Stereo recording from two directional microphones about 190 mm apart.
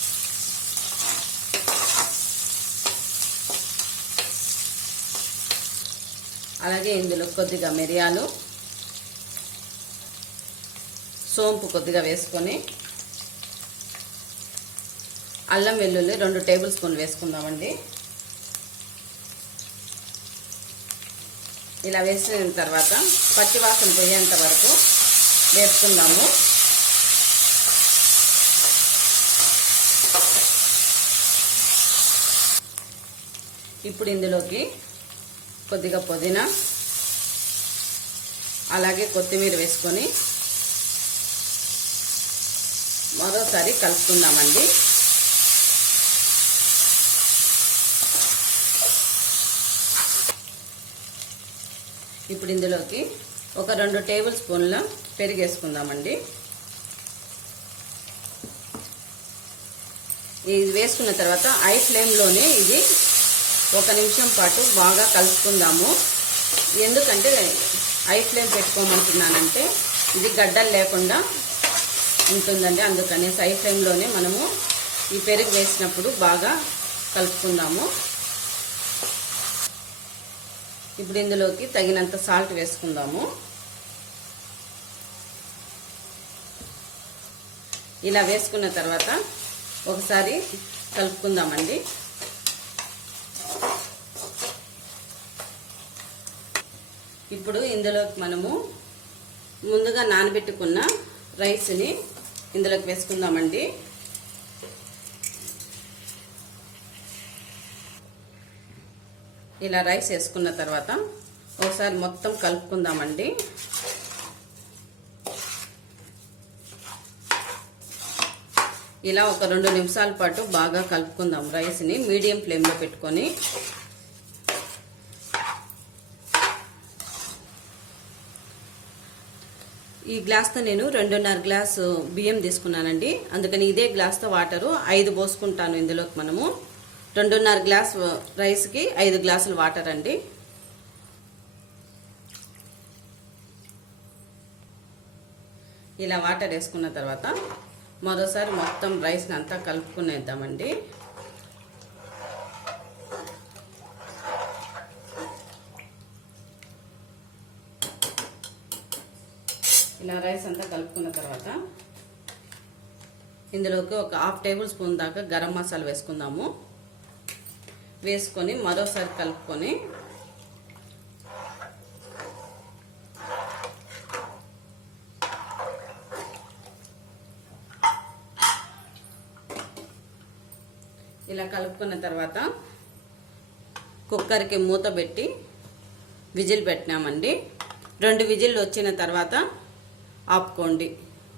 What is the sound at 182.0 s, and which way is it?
A woman's voice, 65° right (ahead or behind).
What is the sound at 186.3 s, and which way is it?
A woman's voice, 65° right (ahead or behind).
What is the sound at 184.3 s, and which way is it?
A woman's voice, 65° right (ahead or behind).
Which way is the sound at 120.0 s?
60° right (ahead or behind).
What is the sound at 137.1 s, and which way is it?
A woman's voice, 65° right (ahead or behind).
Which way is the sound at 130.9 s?
65° right (ahead or behind).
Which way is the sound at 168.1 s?
55° right (ahead or behind).